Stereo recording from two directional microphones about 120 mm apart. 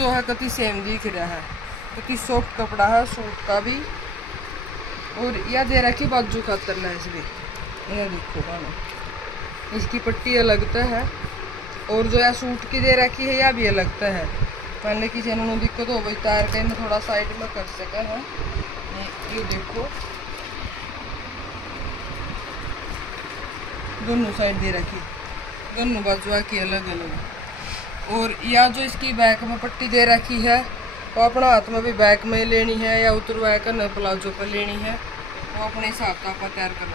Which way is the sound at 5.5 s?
30° right (ahead or behind).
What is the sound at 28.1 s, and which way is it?
Speech, 65° right (ahead or behind).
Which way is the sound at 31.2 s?
30° right (ahead or behind).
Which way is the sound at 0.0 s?
25° right (ahead or behind).